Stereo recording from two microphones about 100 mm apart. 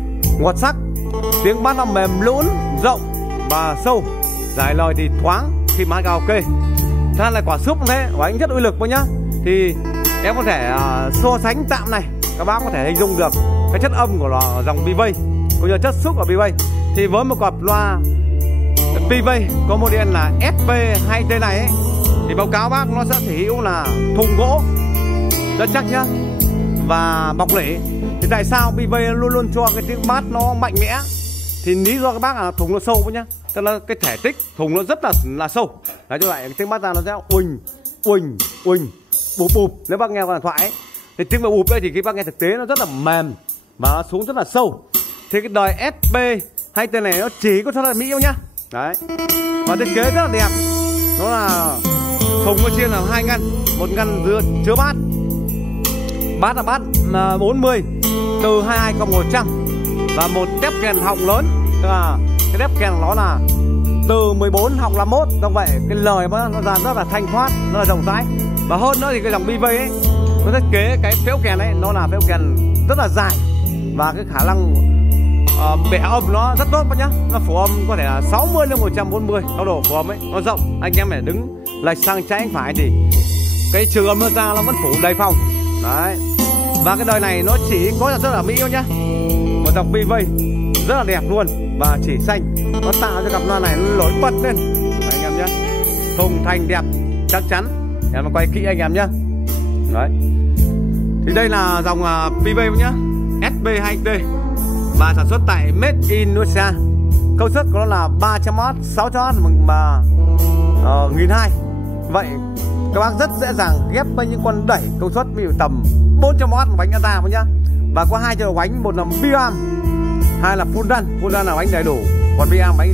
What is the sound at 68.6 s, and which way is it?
Speech, 15° left (ahead or behind).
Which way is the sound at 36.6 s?
30° left (ahead or behind).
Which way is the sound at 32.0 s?
20° left (ahead or behind).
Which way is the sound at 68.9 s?
5° left (ahead or behind).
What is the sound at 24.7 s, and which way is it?
Music, 30° left (ahead or behind).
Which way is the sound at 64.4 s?
35° left (ahead or behind).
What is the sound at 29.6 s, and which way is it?
Speech, 15° left (ahead or behind).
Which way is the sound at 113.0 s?
30° left (ahead or behind).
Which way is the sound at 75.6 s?
5° left (ahead or behind).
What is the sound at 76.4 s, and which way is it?
Music, 20° left (ahead or behind).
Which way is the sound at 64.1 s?
60° left (ahead or behind).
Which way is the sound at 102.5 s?
5° left (ahead or behind).